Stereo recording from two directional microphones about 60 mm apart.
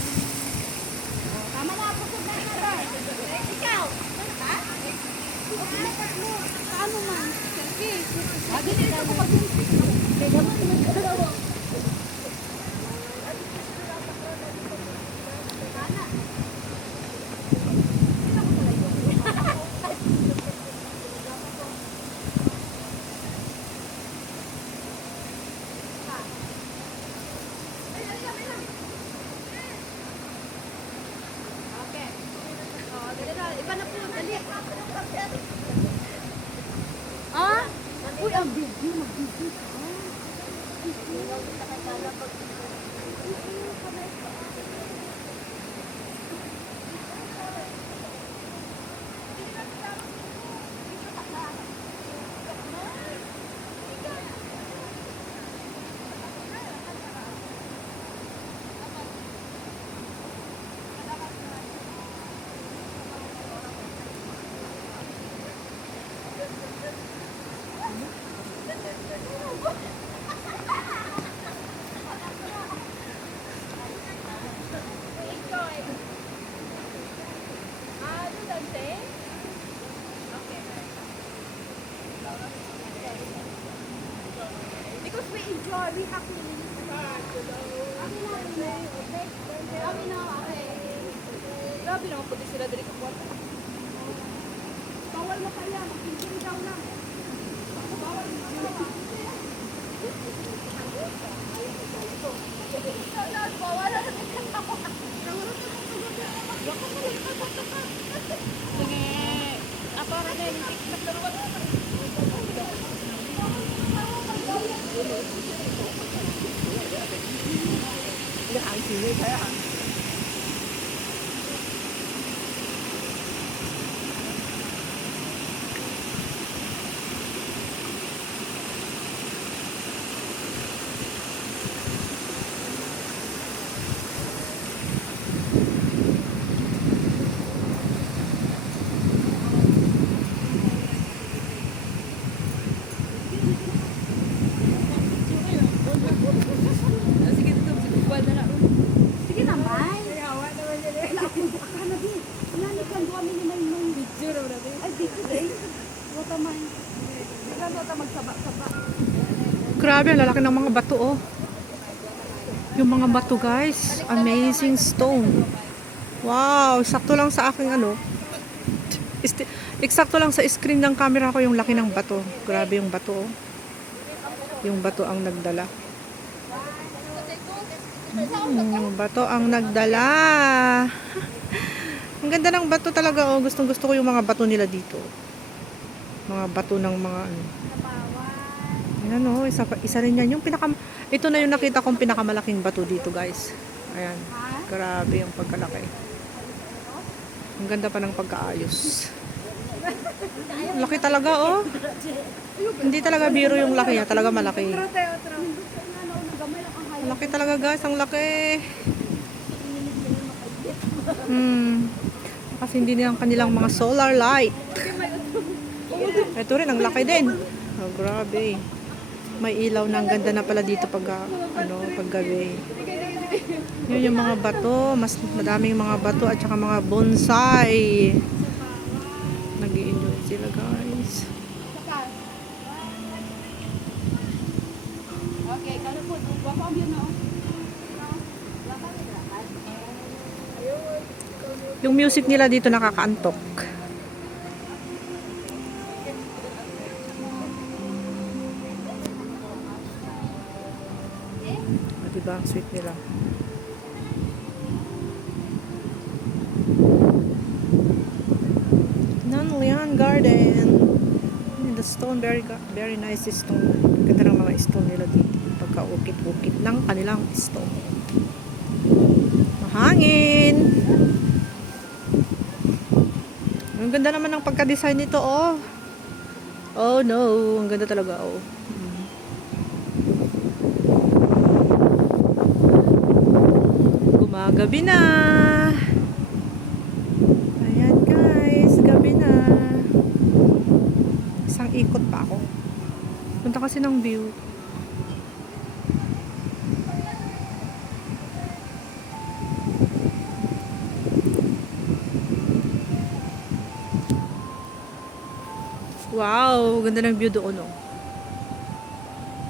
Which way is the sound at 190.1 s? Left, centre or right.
Left.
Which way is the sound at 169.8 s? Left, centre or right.
Centre.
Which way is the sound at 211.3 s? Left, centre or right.
Left.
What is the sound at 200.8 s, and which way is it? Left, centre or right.
A man's voice, centre.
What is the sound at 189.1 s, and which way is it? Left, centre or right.
Speech, centre.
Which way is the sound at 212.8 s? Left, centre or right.
Left.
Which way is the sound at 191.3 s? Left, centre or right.
Centre.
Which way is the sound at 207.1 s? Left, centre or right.
Centre.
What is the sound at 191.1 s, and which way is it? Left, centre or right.
Speech, centre.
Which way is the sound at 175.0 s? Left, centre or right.
Left.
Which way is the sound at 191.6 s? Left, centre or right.
Centre.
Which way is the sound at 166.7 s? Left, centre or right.
Centre.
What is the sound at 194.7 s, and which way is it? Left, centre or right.
Speech, centre.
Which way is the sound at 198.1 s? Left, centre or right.
Right.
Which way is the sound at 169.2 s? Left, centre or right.
Centre.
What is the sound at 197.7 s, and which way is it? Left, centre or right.
A man's voice, centre.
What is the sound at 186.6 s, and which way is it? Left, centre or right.
Speech, centre.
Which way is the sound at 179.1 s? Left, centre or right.
Centre.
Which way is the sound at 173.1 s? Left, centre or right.
Centre.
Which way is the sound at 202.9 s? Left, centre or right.
Centre.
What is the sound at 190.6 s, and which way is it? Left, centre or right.
Speech, left.